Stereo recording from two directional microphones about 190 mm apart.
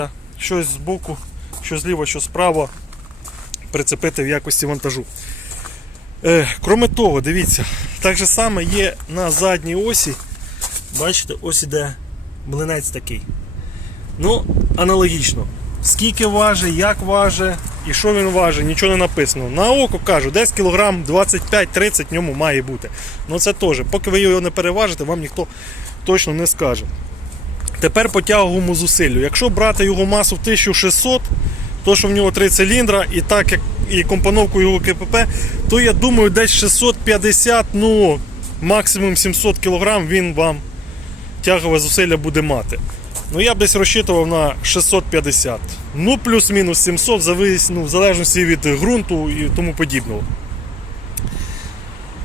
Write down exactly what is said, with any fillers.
щось збоку, що зліва, що справа прицепити в якості вантажу. Е, Кроме того, дивіться, так же саме є на задній осі. Бачите, ось іде млинець такий. Ну, аналогічно. Скільки важить, як важить і що він важить, нічого не написано. На око кажу, десь кілограм двадцять п'ять тридцять в ньому має бути. Ну це теж, поки ви його не переважите, вам ніхто точно не скаже. Тепер по тяговому зусиллю. Якщо брати його масу в тисячу шістсот, то що в нього три циліндра і так як і компоновку його КПП, то я думаю десь шістсот п'ятдесят, ну максимум сімсот кілограм він вам тягове зусилля буде мати. Ну я б десь розчитував на шістсот п'ятдесят. Ну плюс-мінус сімсот, ну, в залежності від ґрунту і тому подібного.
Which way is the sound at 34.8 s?
15° right (ahead or behind).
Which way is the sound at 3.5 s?
Centre (ahead or behind).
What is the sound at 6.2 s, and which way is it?
Speech, 10° right (ahead or behind).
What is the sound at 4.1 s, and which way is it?
Speech, 15° right (ahead or behind).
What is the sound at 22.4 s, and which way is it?
Speech, 10° right (ahead or behind).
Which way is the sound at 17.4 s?
10° left (ahead or behind).